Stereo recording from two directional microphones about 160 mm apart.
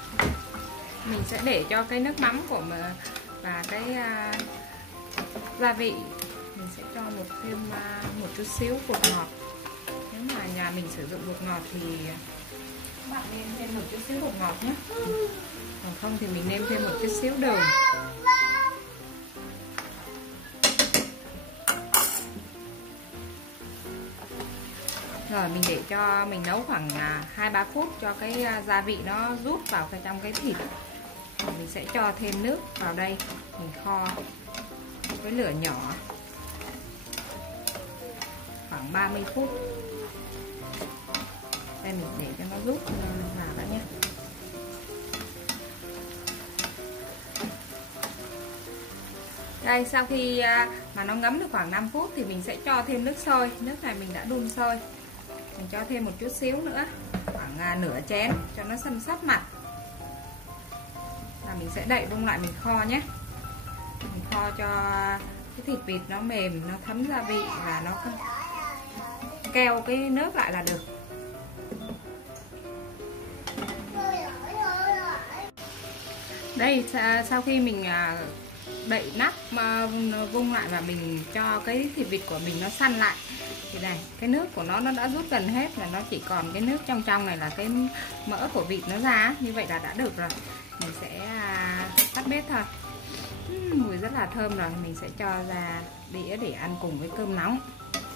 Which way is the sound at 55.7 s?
90° left.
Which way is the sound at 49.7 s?
90° left.